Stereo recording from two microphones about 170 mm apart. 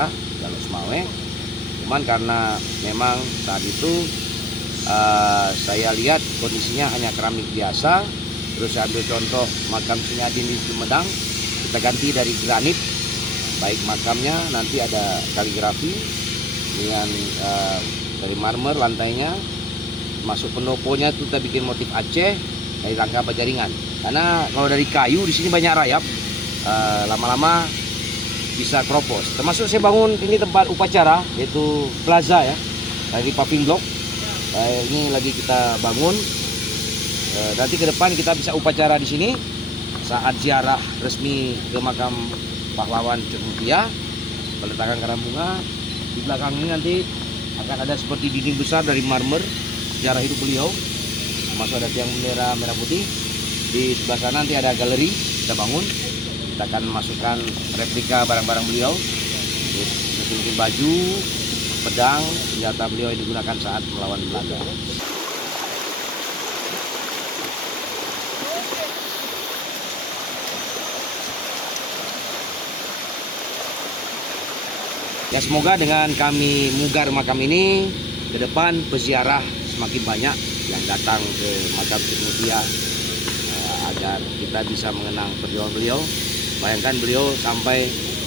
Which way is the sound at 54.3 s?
25° right (ahead or behind).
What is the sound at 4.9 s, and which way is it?
Speech, 30° right (ahead or behind).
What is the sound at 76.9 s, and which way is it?
Speech, 35° right (ahead or behind).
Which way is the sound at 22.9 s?
25° right (ahead or behind).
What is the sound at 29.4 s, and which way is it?
Speech, 15° right (ahead or behind).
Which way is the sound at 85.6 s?
25° right (ahead or behind).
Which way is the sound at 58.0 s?
20° right (ahead or behind).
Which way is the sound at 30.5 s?
30° right (ahead or behind).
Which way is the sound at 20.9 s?
35° right (ahead or behind).